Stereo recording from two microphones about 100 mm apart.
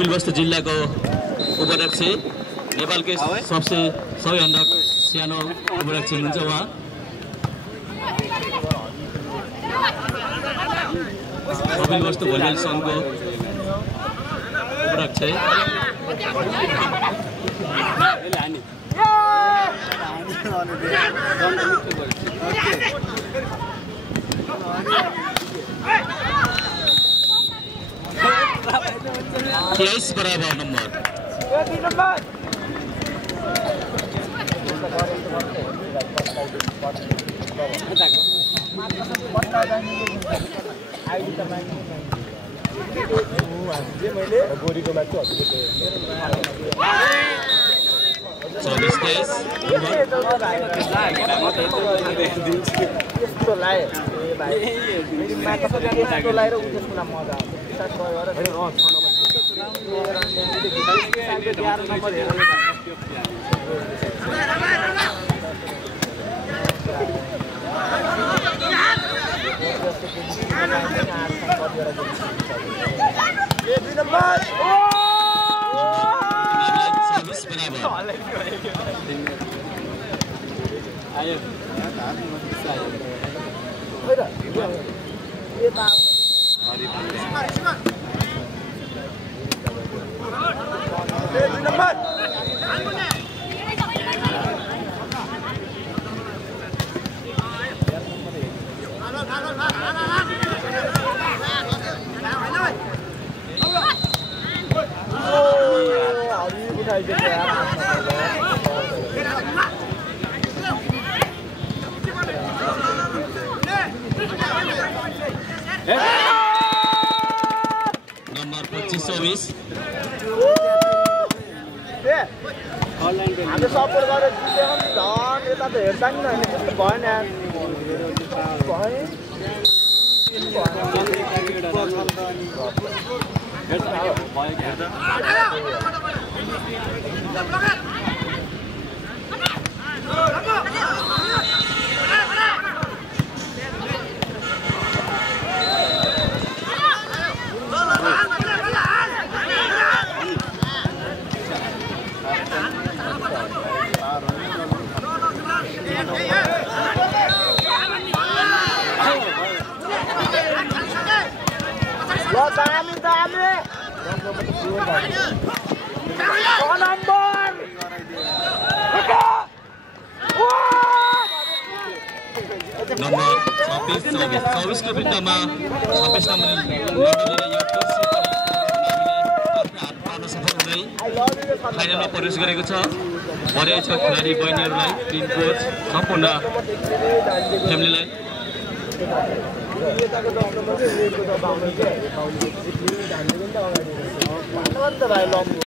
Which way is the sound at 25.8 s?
5° right (ahead or behind).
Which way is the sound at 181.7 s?
5° right (ahead or behind).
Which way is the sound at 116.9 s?
20° left (ahead or behind).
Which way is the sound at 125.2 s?
Centre (ahead or behind).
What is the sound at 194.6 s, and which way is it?
Speech, 15° left (ahead or behind).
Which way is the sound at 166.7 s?
15° left (ahead or behind).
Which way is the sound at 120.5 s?
15° left (ahead or behind).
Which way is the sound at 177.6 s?
10° left (ahead or behind).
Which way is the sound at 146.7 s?
5° right (ahead or behind).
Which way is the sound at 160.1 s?
5° left (ahead or behind).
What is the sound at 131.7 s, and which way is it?
Basketball bounce, 65° left (ahead or behind).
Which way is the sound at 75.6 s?
15° left (ahead or behind).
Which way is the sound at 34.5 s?
30° left (ahead or behind).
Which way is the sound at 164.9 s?
Centre (ahead or behind).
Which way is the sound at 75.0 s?
35° left (ahead or behind).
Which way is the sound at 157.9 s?
10° left (ahead or behind).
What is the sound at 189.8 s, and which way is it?
Speech, 40° left (ahead or behind).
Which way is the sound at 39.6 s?
5° right (ahead or behind).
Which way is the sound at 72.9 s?
20° left (ahead or behind).